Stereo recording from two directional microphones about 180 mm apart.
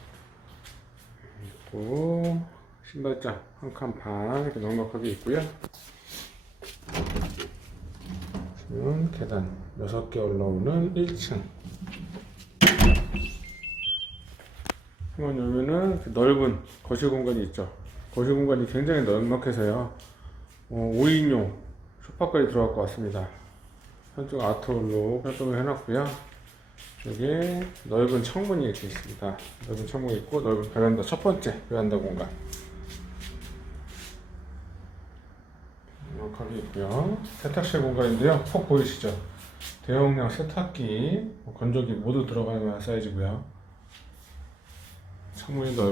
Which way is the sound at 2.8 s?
10° left (ahead or behind).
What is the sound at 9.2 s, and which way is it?
Speech, 25° right (ahead or behind).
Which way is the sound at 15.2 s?
10° left (ahead or behind).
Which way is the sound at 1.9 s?
10° left (ahead or behind).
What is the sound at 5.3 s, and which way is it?
Speech, centre (ahead or behind).